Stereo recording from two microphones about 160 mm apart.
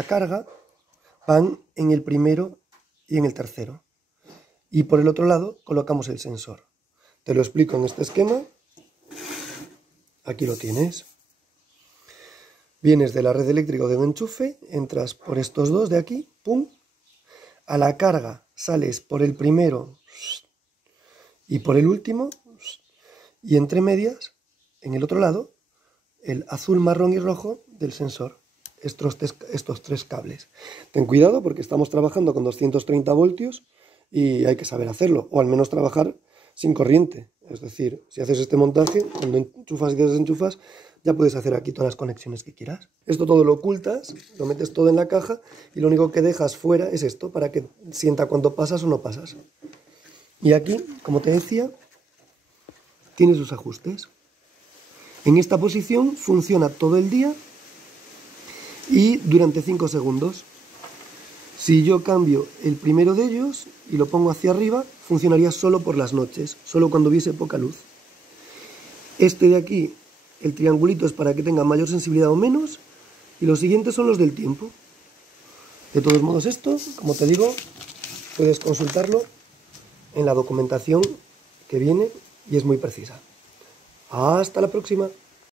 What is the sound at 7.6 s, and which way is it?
Speech, 30° right (ahead or behind).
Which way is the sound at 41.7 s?
15° right (ahead or behind).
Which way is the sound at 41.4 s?
Centre (ahead or behind).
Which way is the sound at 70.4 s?
10° right (ahead or behind).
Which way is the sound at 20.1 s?
25° right (ahead or behind).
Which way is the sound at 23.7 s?
Centre (ahead or behind).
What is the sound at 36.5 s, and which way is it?
Speech, 30° right (ahead or behind).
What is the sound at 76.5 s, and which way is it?
Speech, 10° right (ahead or behind).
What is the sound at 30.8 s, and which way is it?
Speech, 10° right (ahead or behind).